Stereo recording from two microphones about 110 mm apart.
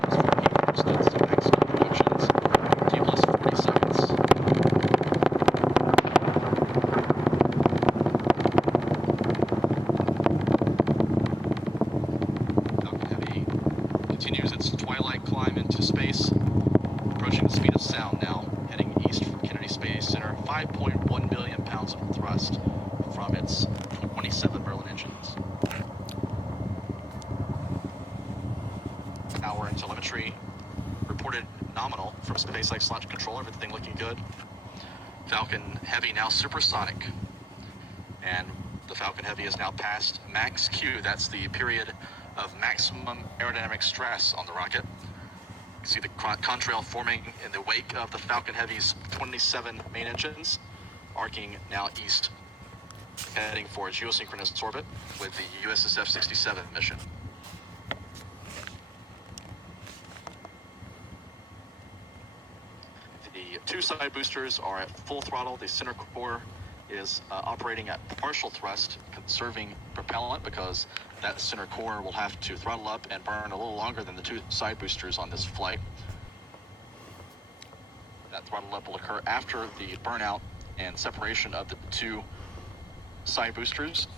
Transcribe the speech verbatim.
Continues its twilight climb into space, approaching the speed of sound now, heading east from Kennedy Space Center, five point one billion pounds of thrust from its twenty-seven Merlin engines. Hour in telemetry, reported nominal from SpaceX Launch Controller, everything looking good. Falcon Heavy now supersonic, and the Falcon Heavy is now past max Q, that's the period of maximum aerodynamic stress on the rocket. You can see the contrail forming in the wake of the Falcon Heavy's twenty-seven main engines, arcing now east, heading for a geosynchronous orbit with the U S S F sixty-seven mission. The two side boosters are at full throttle. The center core is uh, operating at partial thrust, conserving propellant because that center core will have to throttle up and burn a little longer than the two side boosters on this flight. That throttle up will occur after the burnout and separation of the two side boosters.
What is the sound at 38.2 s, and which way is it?
Vehicle, 15° right (ahead or behind).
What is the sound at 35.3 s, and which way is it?
Speech, 15° right (ahead or behind).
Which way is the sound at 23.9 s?
10° right (ahead or behind).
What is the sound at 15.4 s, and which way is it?
Vehicle, centre (ahead or behind).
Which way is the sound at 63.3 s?
20° right (ahead or behind).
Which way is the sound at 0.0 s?
5° right (ahead or behind).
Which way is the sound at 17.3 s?
5° right (ahead or behind).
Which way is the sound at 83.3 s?
15° right (ahead or behind).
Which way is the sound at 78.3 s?
15° right (ahead or behind).